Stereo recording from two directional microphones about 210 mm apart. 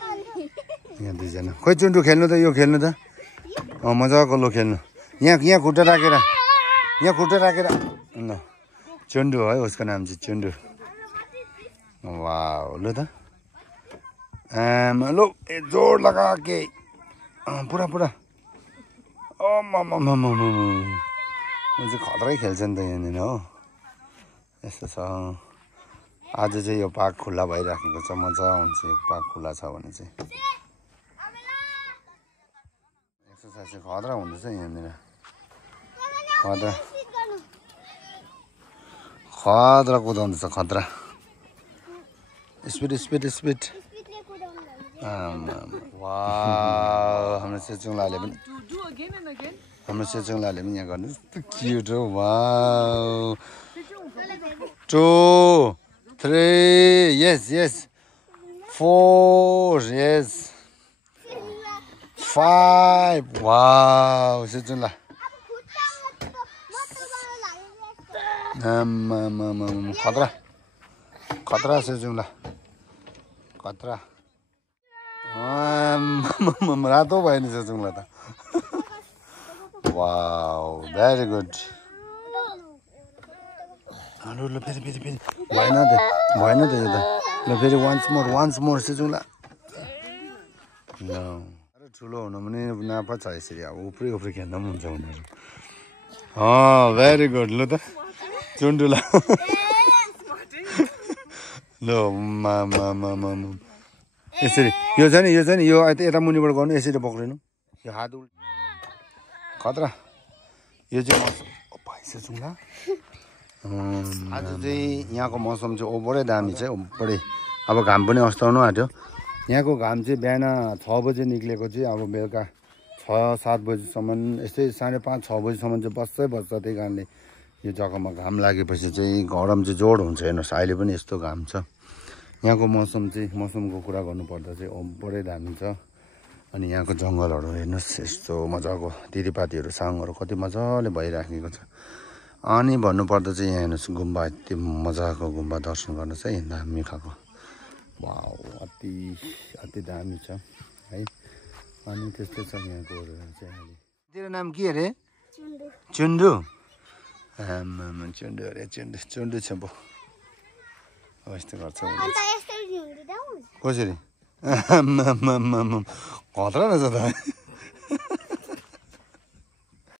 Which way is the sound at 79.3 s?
10° left (ahead or behind).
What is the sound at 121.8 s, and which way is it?
Speech, 45° left (ahead or behind).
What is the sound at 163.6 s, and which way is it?
Speech, 5° right (ahead or behind).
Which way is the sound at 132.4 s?
25° left (ahead or behind).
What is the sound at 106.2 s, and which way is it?
Speech, 10° left (ahead or behind).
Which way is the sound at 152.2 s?
15° left (ahead or behind).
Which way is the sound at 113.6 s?
5° left (ahead or behind).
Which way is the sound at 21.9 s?
10° left (ahead or behind).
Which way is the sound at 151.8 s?
25° left (ahead or behind).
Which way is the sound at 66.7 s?
15° right (ahead or behind).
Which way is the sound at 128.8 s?
25° left (ahead or behind).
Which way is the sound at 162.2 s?
5° left (ahead or behind).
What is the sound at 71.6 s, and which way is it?
Music, centre (ahead or behind).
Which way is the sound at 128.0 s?
50° left (ahead or behind).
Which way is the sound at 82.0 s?
25° left (ahead or behind).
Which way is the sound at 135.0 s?
45° left (ahead or behind).